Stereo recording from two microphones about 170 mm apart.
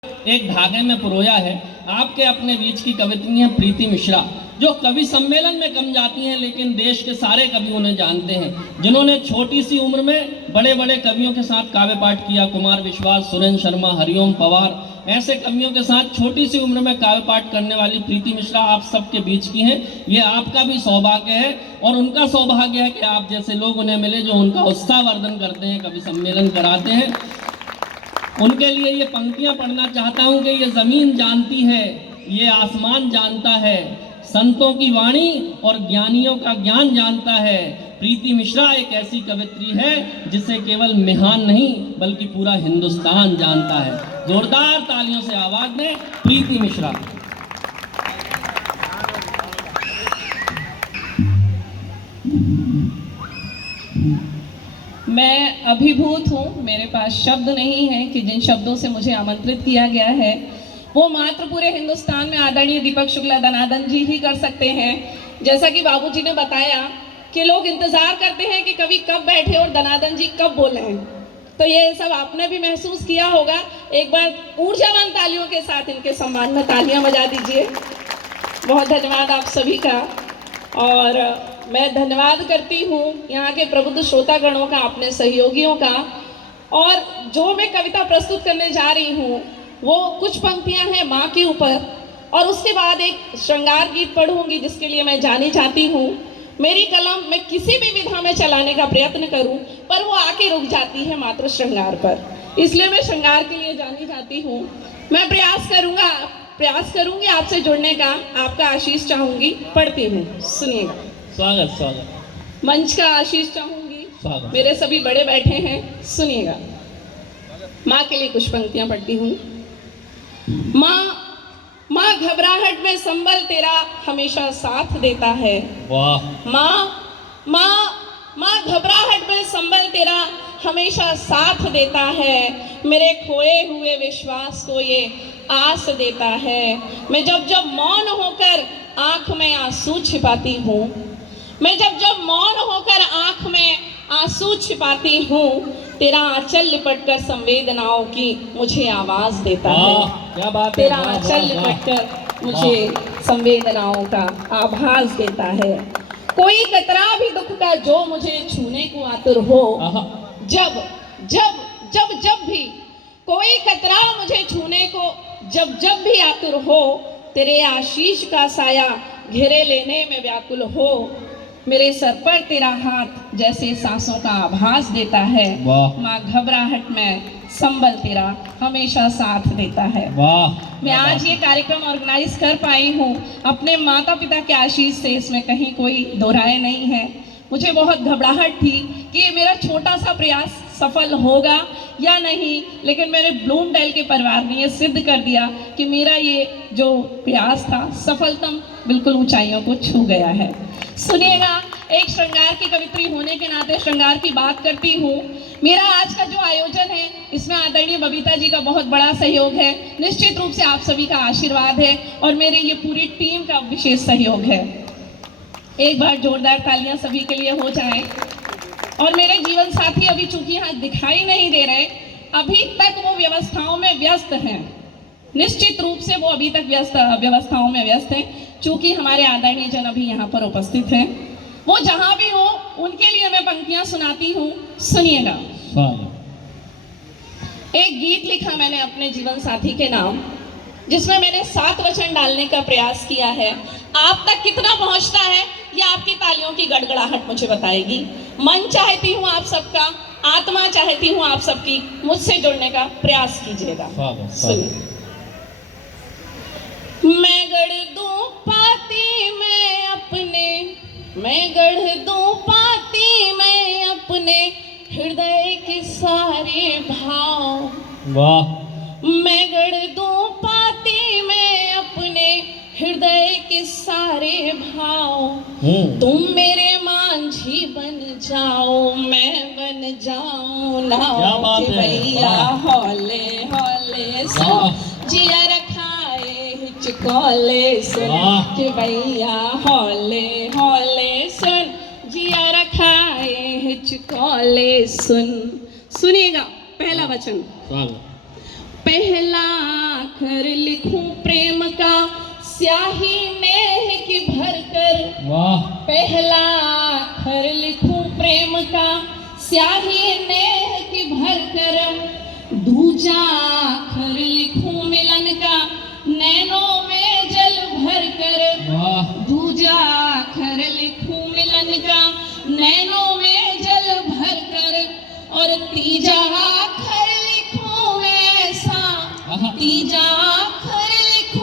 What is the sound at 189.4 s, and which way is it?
A woman's voice, 60° left (ahead or behind).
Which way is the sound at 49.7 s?
40° right (ahead or behind).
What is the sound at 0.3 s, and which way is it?
A man's voice, 65° left (ahead or behind).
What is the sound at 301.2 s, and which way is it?
Music, 45° left (ahead or behind).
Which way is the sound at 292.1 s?
40° left (ahead or behind).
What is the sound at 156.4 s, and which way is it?
A woman's voice, 55° right (ahead or behind).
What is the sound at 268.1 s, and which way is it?
A man's voice, 45° left (ahead or behind).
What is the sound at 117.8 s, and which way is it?
A woman's voice, 55° left (ahead or behind).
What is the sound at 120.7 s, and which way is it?
A woman's voice, 60° left (ahead or behind).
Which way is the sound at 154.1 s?
55° right (ahead or behind).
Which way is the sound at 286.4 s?
25° left (ahead or behind).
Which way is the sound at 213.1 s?
60° left (ahead or behind).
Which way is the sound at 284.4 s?
30° left (ahead or behind).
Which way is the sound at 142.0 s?
40° left (ahead or behind).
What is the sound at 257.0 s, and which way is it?
Female singing, 45° left (ahead or behind).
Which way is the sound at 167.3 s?
50° left (ahead or behind).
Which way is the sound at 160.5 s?
45° left (ahead or behind).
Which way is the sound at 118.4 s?
55° left (ahead or behind).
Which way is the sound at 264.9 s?
45° left (ahead or behind).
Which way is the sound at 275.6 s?
50° left (ahead or behind).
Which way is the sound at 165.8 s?
50° left (ahead or behind).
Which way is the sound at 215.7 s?
60° left (ahead or behind).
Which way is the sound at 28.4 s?
90° left.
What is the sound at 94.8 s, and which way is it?
A woman's voice, 50° left (ahead or behind).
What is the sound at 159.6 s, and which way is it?
A man's voice, 20° left (ahead or behind).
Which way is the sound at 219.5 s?
60° left (ahead or behind).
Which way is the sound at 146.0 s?
35° left (ahead or behind).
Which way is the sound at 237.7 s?
60° left (ahead or behind).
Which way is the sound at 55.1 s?
60° left (ahead or behind).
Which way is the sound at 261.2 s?
45° left (ahead or behind).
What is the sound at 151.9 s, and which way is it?
A man's voice, 25° right (ahead or behind).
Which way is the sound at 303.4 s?
45° left (ahead or behind).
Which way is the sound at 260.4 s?
50° left (ahead or behind).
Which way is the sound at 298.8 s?
65° left (ahead or behind).